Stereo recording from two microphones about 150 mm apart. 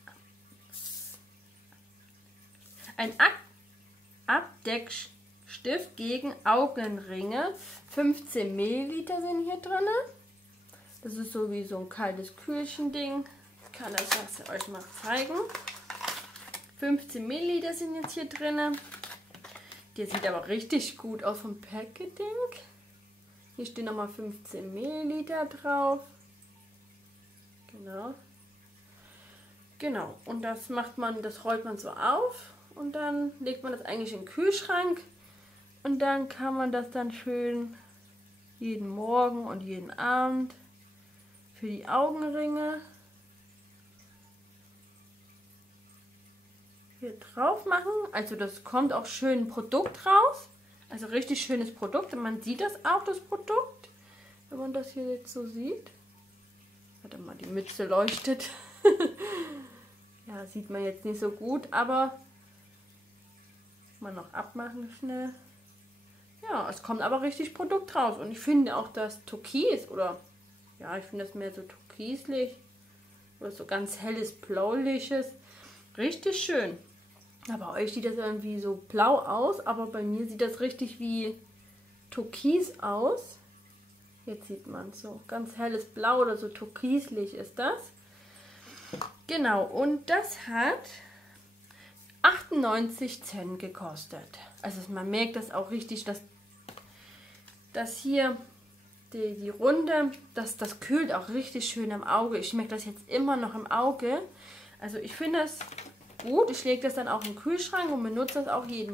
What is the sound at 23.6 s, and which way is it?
Speech, 10° right (ahead or behind).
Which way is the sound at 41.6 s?
5° right (ahead or behind).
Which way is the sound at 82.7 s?
15° right (ahead or behind).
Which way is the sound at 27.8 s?
15° right (ahead or behind).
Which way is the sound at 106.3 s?
Centre (ahead or behind).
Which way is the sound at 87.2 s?
10° right (ahead or behind).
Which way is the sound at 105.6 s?
50° left (ahead or behind).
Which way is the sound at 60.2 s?
15° right (ahead or behind).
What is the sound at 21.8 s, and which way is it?
Speech, 10° right (ahead or behind).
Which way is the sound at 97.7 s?
5° right (ahead or behind).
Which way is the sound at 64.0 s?
10° right (ahead or behind).